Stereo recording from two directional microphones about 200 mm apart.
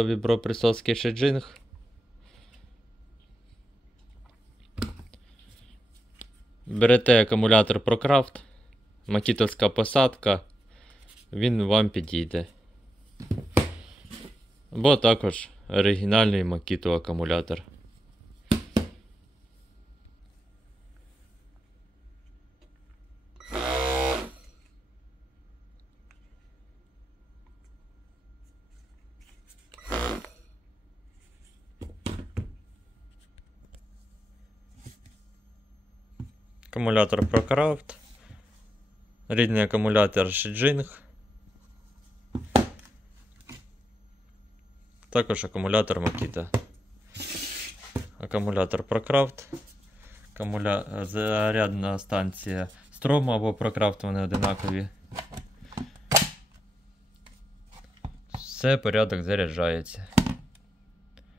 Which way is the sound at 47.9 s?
5° right (ahead or behind).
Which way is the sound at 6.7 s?
5° left (ahead or behind).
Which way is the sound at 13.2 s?
15° right (ahead or behind).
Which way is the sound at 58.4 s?
5° right (ahead or behind).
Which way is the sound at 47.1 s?
55° right (ahead or behind).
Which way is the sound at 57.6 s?
25° right (ahead or behind).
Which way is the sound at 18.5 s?
20° right (ahead or behind).